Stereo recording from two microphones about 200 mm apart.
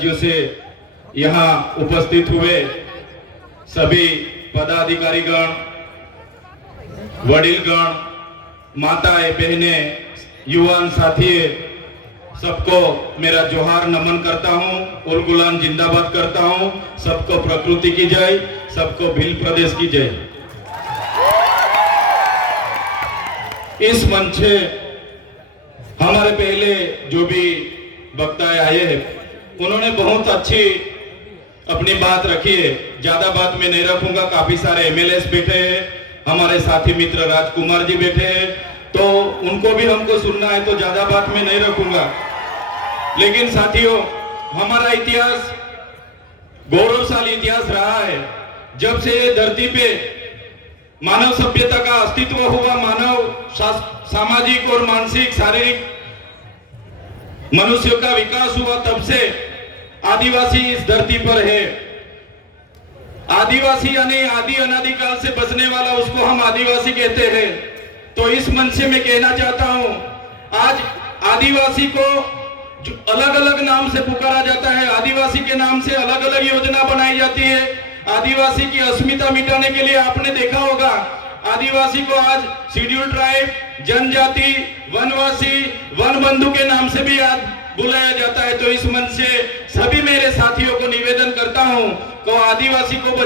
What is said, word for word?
से यहाँ उपस्थित हुए सभी पदाधिकारीगण, वडीलगण, माताएं, बहनें, युवान साथी, सबको मेरा जोहार नमन करता हूँ। उल गुलाम जिंदाबाद करता हूँ। सबको प्रकृति की जय, सबको भील प्रदेश की जय। इस मंच से हमारे पहले जो भी वक्ताएं आए हैं उन्होंने बहुत अच्छी अपनी बात रखी है। ज्यादा बात मैं नहीं रखूंगा। काफी सारे एमएलएस बैठे हैं, हमारे साथी मित्र राजकुमार जी बैठे हैं, तो उनको भी हमको सुनना है, तो ज्यादा बात मैं नहीं रखूंगा। लेकिन साथियों, हमारा इतिहास गौरवशाली इतिहास रहा है। जब से ये धरती पे मानव सभ्यता का अस्तित्व हुआ, मानव सामाजिक और मानसिक शारीरिक मनुष्य का विकास हुआ, तब से आदिवासी इस धरती पर है। आदिवासी यानी आदि अनादिकाल से बसने वाला, उसको हम आदिवासी कहते हैं। तो इस मंच से मैं कहना चाहता हूं, आज आदिवासी को जो अलग अलग नाम से पुकारा जाता है, आदिवासी के नाम से अलग अलग योजना बनाई जाती है। आदिवासी की अस्मिता मिटाने के लिए आपने देखा होगा, आदिवासी को आज शेड्यूल ट्राइब, जनजाति, वनवासी, वन बंधु के नाम से भी आज बुलाया जाता है। तो इस मंच से सभी मेरे साथियों को निवेदन करता हूं कि आदिवासी को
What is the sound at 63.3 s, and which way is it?
A man's voice, 45° left (ahead or behind).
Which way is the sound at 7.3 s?
45° left (ahead or behind).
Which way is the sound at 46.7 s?
45° left (ahead or behind).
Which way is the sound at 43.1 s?
40° left (ahead or behind).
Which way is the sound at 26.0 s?
45° left (ahead or behind).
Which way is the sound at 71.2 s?
40° left (ahead or behind).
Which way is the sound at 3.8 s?
45° left (ahead or behind).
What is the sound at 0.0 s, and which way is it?
Music, 45° left (ahead or behind).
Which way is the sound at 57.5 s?
45° left (ahead or behind).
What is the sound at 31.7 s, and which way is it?
A man's voice, 40° left (ahead or behind).